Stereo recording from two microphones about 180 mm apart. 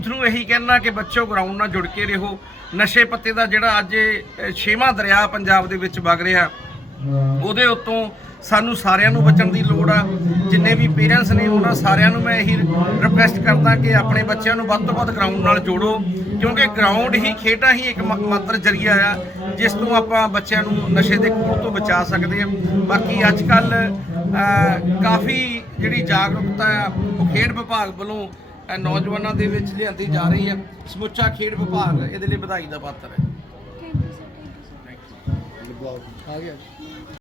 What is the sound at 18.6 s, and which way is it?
A man's voice, 15° left (ahead or behind).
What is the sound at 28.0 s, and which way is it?
A man's voice, centre (ahead or behind).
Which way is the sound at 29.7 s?
20° right (ahead or behind).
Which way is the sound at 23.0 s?
15° left (ahead or behind).